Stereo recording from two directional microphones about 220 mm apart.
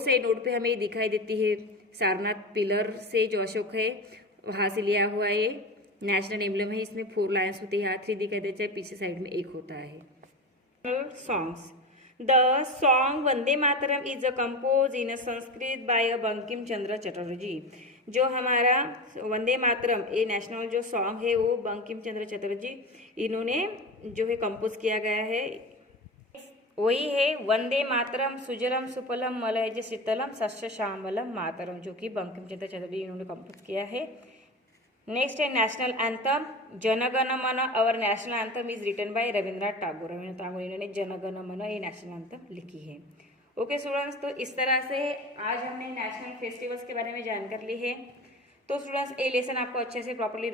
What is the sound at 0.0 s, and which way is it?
A woman's voice, 45° right (ahead or behind).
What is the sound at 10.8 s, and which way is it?
A woman's voice, 35° right (ahead or behind).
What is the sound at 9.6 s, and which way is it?
A woman's voice, 50° right (ahead or behind).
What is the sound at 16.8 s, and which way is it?
A woman's voice, 30° right (ahead or behind).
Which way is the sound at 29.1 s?
5° right (ahead or behind).